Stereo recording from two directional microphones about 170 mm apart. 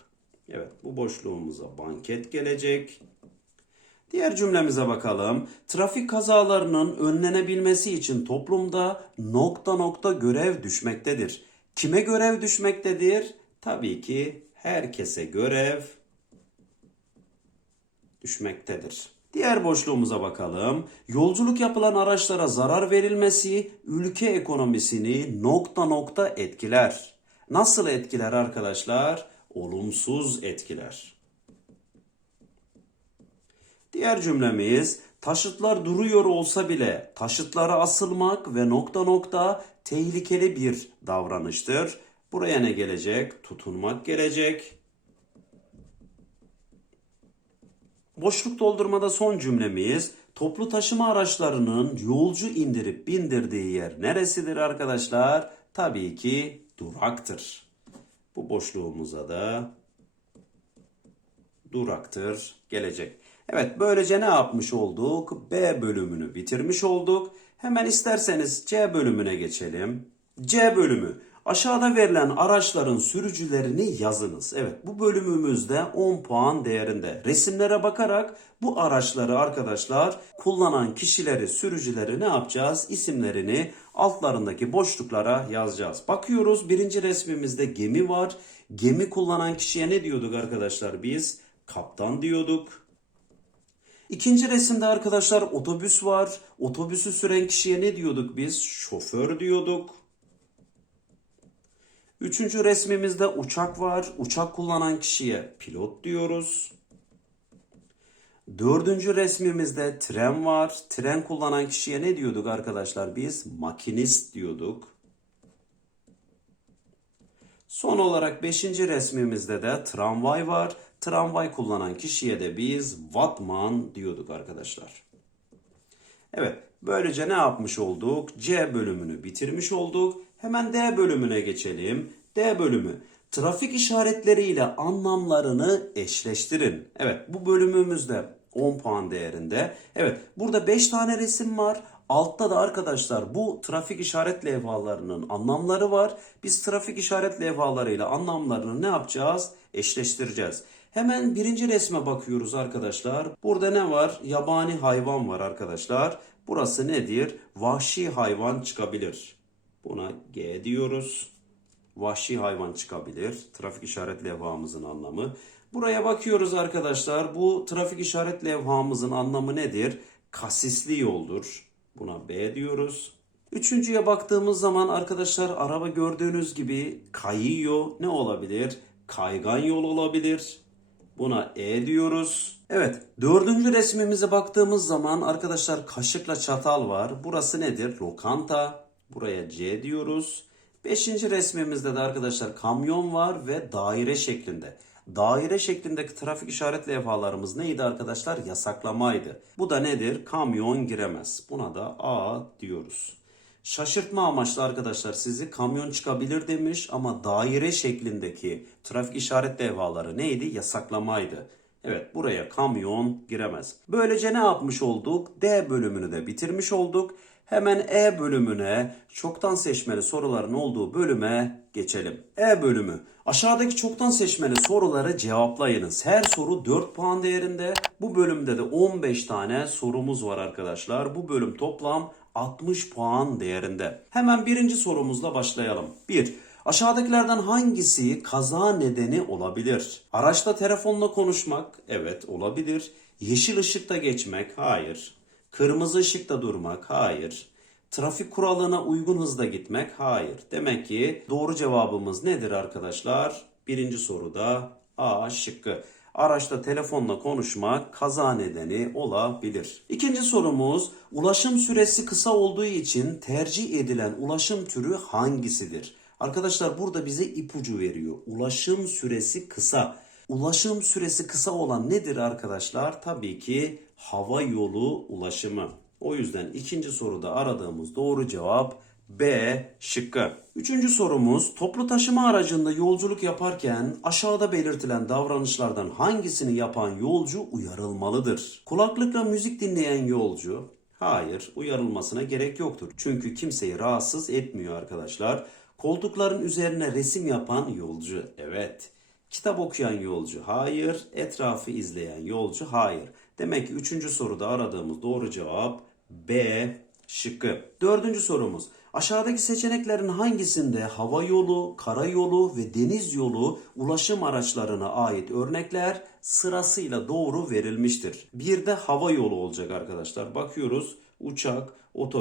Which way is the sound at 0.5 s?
45° left (ahead or behind).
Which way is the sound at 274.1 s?
45° left (ahead or behind).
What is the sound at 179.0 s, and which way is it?
Speech, 35° left (ahead or behind).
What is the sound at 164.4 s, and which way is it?
Speech, 30° left (ahead or behind).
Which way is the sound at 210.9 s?
30° left (ahead or behind).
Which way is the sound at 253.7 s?
40° left (ahead or behind).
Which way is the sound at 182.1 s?
Centre (ahead or behind).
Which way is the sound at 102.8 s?
10° left (ahead or behind).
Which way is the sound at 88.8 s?
25° left (ahead or behind).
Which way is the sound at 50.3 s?
30° left (ahead or behind).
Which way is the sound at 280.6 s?
25° left (ahead or behind).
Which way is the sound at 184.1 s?
30° left (ahead or behind).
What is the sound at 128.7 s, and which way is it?
Speech, 30° left (ahead or behind).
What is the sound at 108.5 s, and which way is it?
Speech, 20° left (ahead or behind).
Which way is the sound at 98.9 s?
50° left (ahead or behind).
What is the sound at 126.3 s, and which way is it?
Speech, 25° left (ahead or behind).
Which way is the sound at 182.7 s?
20° left (ahead or behind).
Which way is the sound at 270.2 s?
25° left (ahead or behind).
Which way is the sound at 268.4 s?
50° left (ahead or behind).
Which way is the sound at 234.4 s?
40° left (ahead or behind).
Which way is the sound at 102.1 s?
35° left (ahead or behind).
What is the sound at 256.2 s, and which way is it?
Speech, 15° left (ahead or behind).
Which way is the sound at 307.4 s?
15° left (ahead or behind).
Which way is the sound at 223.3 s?
35° left (ahead or behind).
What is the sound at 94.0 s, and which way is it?
Speech, 20° left (ahead or behind).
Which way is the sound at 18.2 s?
35° left (ahead or behind).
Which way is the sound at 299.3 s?
25° left (ahead or behind).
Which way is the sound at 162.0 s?
30° left (ahead or behind).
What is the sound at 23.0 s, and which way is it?
Speech, 30° left (ahead or behind).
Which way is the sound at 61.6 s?
45° left (ahead or behind).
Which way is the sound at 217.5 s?
5° left (ahead or behind).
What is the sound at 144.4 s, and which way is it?
Speech, centre (ahead or behind).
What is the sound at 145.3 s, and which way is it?
Speech, 15° left (ahead or behind).